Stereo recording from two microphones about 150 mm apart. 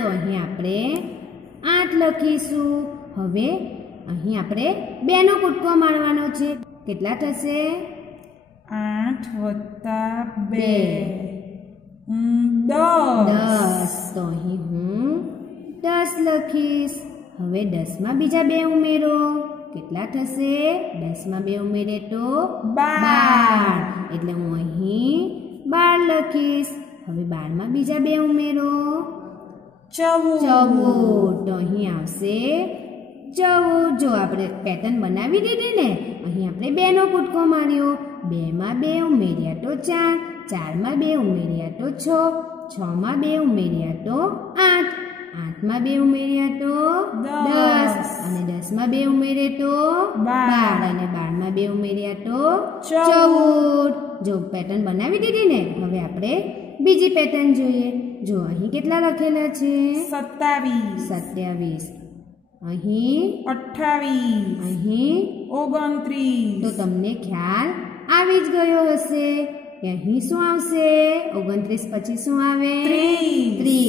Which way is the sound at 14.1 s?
30° right (ahead or behind).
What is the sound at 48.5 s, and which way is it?
Speech, 30° right (ahead or behind).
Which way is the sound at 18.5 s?
30° right (ahead or behind).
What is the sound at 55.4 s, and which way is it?
A woman's voice, 25° right (ahead or behind).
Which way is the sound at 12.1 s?
Centre (ahead or behind).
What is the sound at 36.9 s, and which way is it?
A woman's voice, 30° right (ahead or behind).